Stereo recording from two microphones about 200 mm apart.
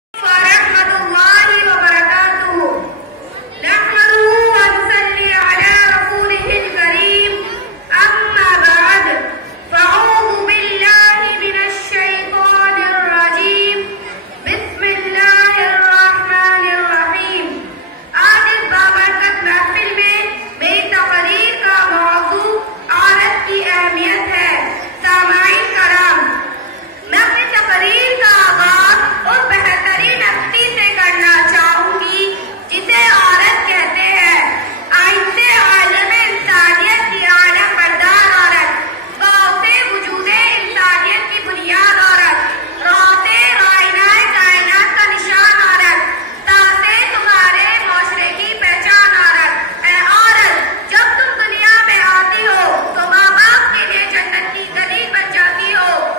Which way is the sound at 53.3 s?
60° right (ahead or behind).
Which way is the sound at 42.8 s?
55° right (ahead or behind).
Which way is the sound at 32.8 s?
55° right (ahead or behind).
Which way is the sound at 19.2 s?
55° right (ahead or behind).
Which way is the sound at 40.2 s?
55° right (ahead or behind).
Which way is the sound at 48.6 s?
60° right (ahead or behind).